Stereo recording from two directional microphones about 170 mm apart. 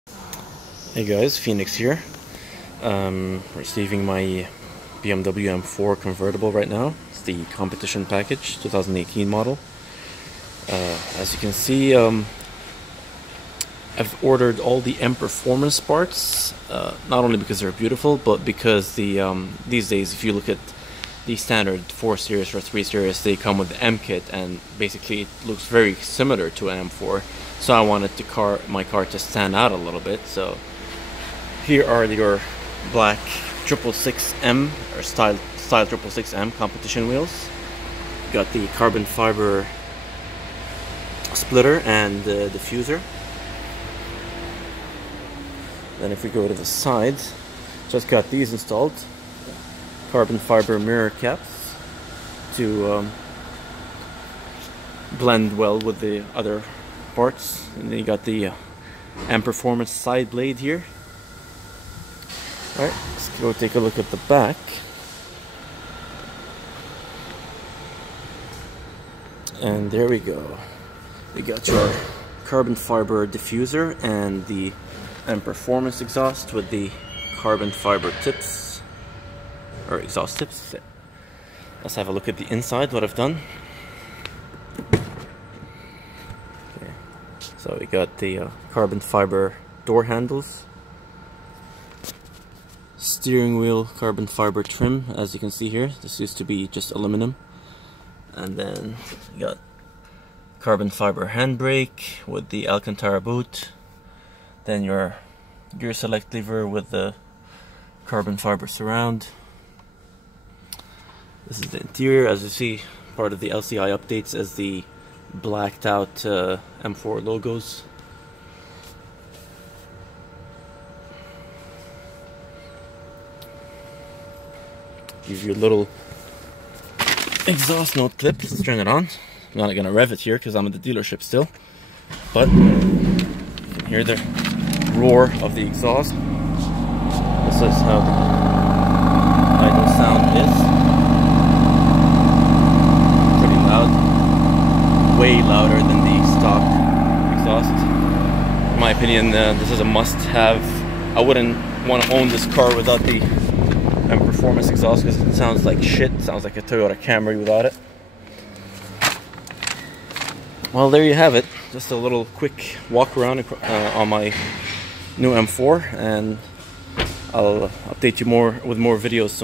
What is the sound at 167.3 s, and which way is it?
Speech, 15° right (ahead or behind).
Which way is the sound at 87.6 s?
15° right (ahead or behind).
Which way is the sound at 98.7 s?
5° right (ahead or behind).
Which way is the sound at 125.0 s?
5° left (ahead or behind).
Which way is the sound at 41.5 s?
10° right (ahead or behind).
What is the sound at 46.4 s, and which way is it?
Speech, 20° right (ahead or behind).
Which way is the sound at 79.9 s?
5° right (ahead or behind).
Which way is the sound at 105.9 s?
10° right (ahead or behind).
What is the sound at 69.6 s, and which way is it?
Speech, 30° right (ahead or behind).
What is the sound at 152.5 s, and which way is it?
Speech, 15° left (ahead or behind).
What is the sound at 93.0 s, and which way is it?
Speech, 30° right (ahead or behind).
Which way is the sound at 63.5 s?
25° right (ahead or behind).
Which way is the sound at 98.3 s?
15° right (ahead or behind).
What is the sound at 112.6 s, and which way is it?
Speech, 5° left (ahead or behind).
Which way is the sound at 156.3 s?
15° right (ahead or behind).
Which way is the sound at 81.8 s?
5° right (ahead or behind).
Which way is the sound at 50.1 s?
15° right (ahead or behind).